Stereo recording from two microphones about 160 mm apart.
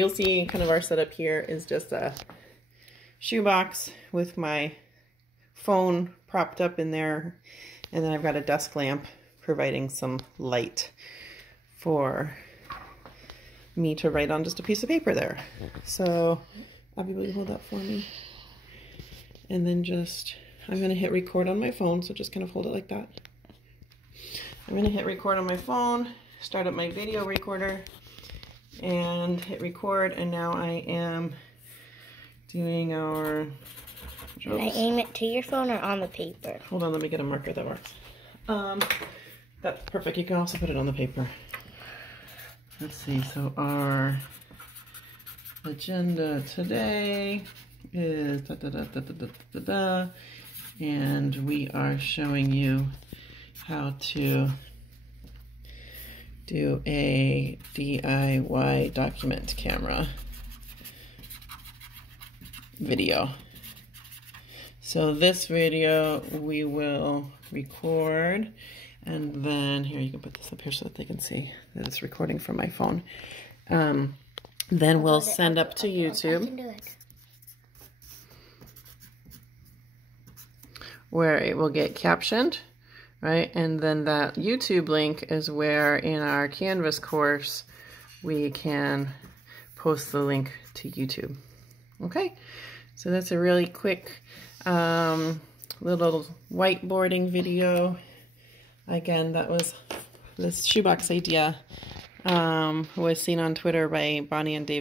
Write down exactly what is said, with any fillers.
You'll see kind of our setup here is just a shoebox with my phone propped up in there, and then I've got a desk lamp providing some light for me to write on just a piece of paper there. So I'll be able to hold that for me, and then just I'm going to hit record on my phone, so just kind of hold it like that. I'm going to hit record on my phone, start up my video recorder, and hit record, and now I am doing our... Can I aim it to your phone or on the paper? Hold on, let me get a marker that works. Um, that's perfect. You can also put it on the paper. Let's see, so our agenda today is da da da da da da da da, and we are showing you how to do a D I Y document camera video. So this video we will record, and then here, you can put this up here so that they can see that it's recording from my phone. Um, then we'll send up to YouTube, I can do it. Where it will get captioned, right? And then that YouTube link is where in our Canvas course we can post the link to YouTube. Okay, so that's a really quick um, little whiteboarding video. Again, that was this shoebox idea um, was seen on Twitter by Bonnie and David.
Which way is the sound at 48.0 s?
50° left (ahead or behind).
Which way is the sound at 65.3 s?
50° left (ahead or behind).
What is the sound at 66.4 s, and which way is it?
Speech, 60° left (ahead or behind).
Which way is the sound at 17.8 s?
45° right (ahead or behind).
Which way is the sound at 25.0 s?
40° left (ahead or behind).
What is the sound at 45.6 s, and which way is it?
Speech, 55° left (ahead or behind).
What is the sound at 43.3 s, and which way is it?
Speech, 20° left (ahead or behind).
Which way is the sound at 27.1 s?
15° left (ahead or behind).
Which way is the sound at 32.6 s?
20° left (ahead or behind).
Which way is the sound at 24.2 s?
65° left (ahead or behind).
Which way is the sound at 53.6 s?
40° left (ahead or behind).